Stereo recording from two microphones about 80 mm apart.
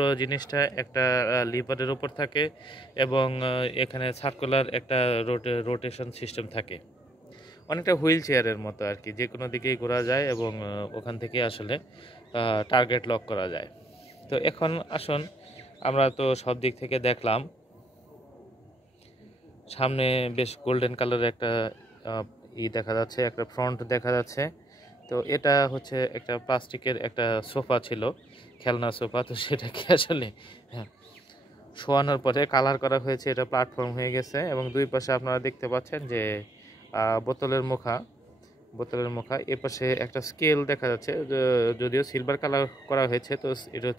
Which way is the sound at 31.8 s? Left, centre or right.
Left.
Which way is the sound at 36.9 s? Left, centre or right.
Left.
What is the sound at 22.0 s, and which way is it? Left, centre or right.
Speech, left.